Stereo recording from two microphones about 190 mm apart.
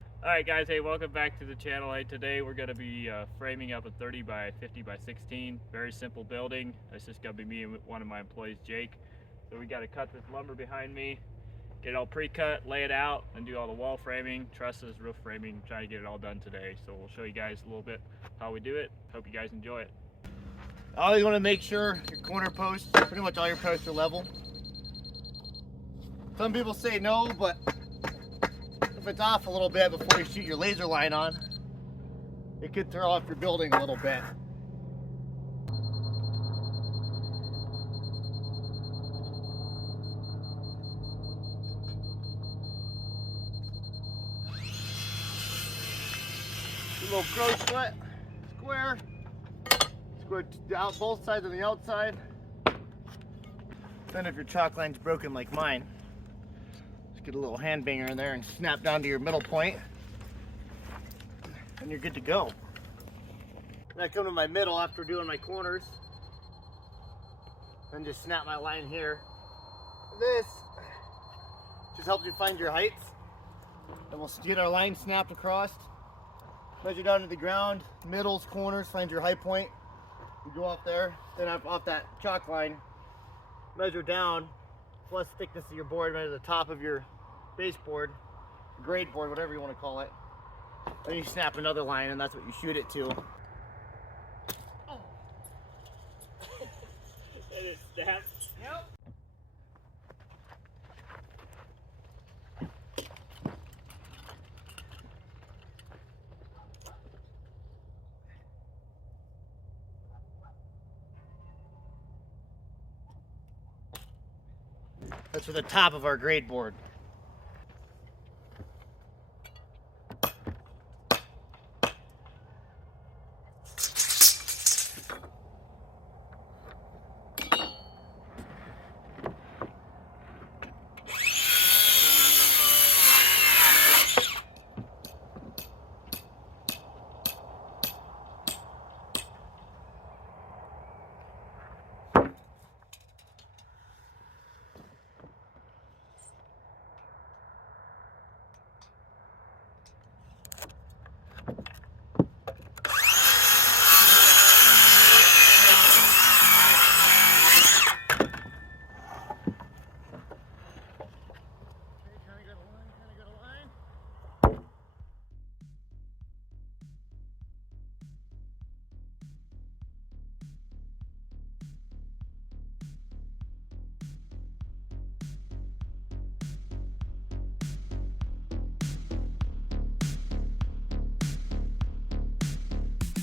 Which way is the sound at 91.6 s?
10° left (ahead or behind).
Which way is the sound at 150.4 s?
15° left (ahead or behind).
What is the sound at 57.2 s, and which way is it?
Speech, 5° right (ahead or behind).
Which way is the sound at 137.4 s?
35° right (ahead or behind).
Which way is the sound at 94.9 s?
5° right (ahead or behind).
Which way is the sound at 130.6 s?
30° left (ahead or behind).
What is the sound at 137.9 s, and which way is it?
Music, 35° right (ahead or behind).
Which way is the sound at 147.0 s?
60° right (ahead or behind).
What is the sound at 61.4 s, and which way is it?
Speech, 5° left (ahead or behind).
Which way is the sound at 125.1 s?
25° left (ahead or behind).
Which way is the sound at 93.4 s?
50° right (ahead or behind).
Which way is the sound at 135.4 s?
20° left (ahead or behind).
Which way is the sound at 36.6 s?
35° left (ahead or behind).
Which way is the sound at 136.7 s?
20° left (ahead or behind).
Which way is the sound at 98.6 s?
Centre (ahead or behind).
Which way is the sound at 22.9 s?
Centre (ahead or behind).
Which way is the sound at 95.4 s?
30° right (ahead or behind).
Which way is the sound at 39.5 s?
20° left (ahead or behind).